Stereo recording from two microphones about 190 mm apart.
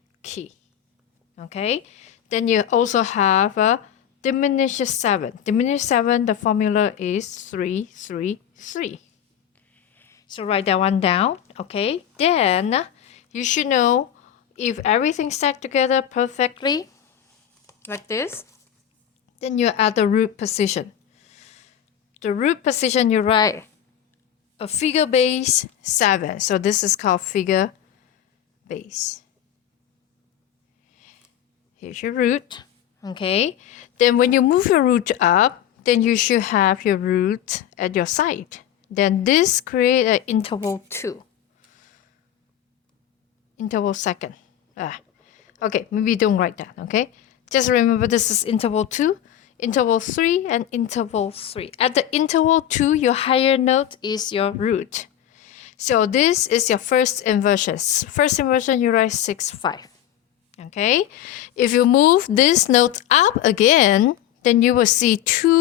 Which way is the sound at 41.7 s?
40° left (ahead or behind).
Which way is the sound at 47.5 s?
40° left (ahead or behind).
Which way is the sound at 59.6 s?
20° left (ahead or behind).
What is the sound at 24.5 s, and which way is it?
A woman's voice, 35° left (ahead or behind).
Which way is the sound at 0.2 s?
35° left (ahead or behind).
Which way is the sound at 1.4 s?
35° left (ahead or behind).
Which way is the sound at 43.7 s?
40° left (ahead or behind).